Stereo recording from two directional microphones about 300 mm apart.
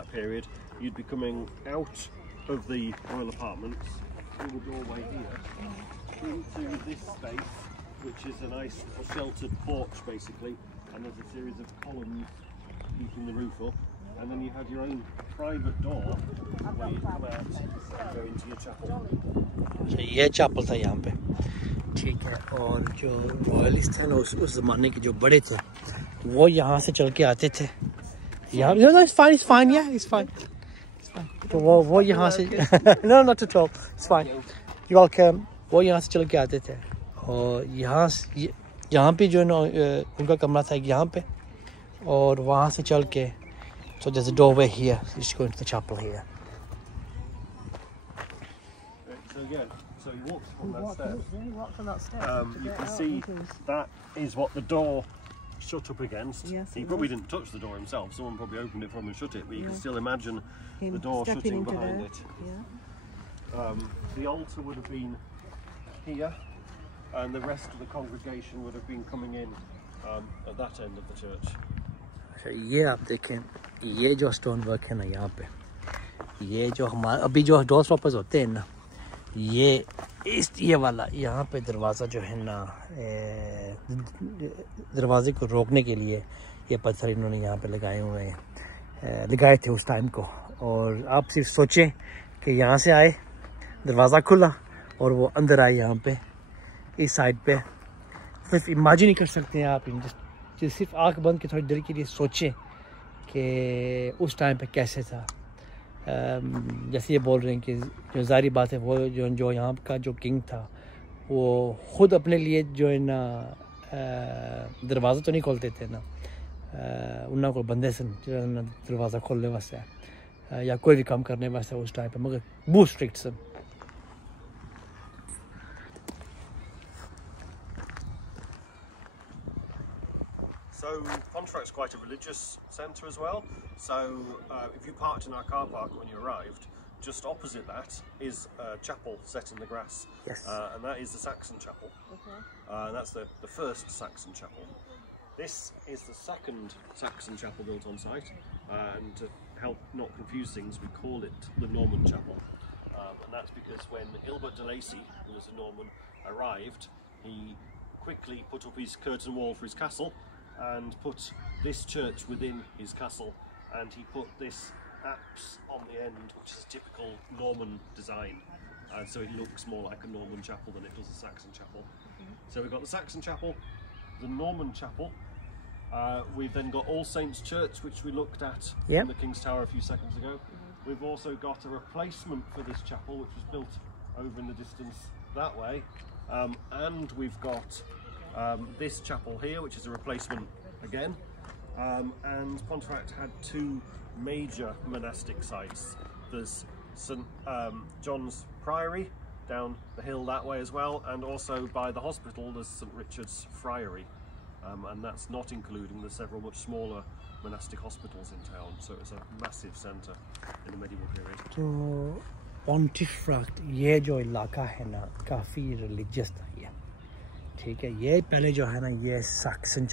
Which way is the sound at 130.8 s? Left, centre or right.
Centre.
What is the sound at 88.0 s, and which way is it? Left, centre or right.
Speech, centre.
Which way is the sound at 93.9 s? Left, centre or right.
Centre.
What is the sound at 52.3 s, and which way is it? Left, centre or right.
Speech, centre.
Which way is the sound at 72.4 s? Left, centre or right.
Centre.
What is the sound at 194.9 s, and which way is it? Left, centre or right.
Speech, centre.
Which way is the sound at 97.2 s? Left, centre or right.
Centre.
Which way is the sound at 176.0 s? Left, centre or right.
Centre.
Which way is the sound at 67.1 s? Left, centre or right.
Centre.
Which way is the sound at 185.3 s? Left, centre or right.
Left.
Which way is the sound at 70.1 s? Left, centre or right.
Left.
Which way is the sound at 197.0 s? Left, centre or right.
Centre.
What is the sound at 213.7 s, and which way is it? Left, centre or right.
Speech, centre.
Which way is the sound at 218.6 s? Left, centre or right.
Centre.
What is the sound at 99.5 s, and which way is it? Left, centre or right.
Speech, centre.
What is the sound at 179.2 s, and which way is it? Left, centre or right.
Speech, centre.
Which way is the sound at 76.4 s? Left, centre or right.
Centre.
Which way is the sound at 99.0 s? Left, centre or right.
Right.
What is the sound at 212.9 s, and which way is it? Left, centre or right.
Speech, right.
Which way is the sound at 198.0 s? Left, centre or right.
Centre.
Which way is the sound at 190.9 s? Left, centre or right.
Right.